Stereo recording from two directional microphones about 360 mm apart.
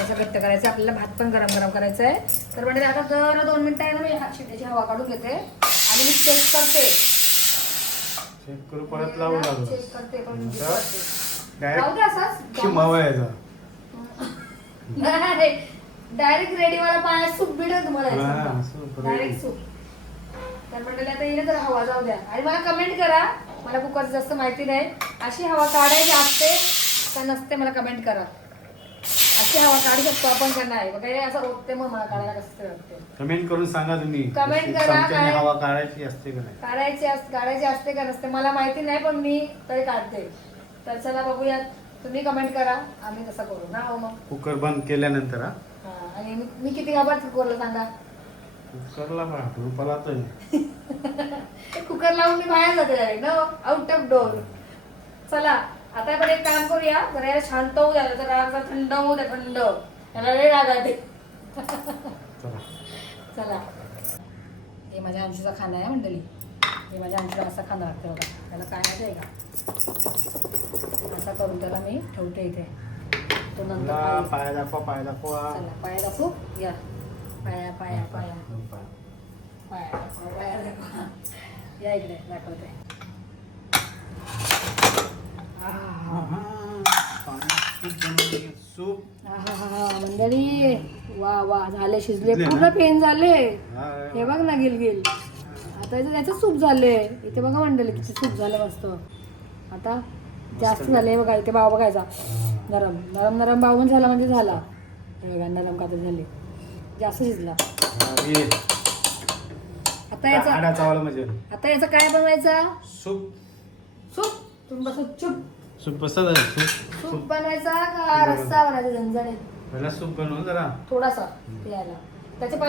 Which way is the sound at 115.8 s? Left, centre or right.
Centre.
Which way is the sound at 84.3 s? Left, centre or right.
Centre.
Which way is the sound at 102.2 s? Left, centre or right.
Centre.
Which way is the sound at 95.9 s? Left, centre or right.
Centre.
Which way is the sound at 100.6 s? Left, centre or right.
Centre.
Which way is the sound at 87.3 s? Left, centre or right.
Centre.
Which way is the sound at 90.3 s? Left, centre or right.
Centre.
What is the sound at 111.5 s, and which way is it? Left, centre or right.
A woman's voice, right.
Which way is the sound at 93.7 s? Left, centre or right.
Centre.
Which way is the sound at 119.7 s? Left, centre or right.
Centre.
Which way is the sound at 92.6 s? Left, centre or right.
Centre.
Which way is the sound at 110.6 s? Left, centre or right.
Centre.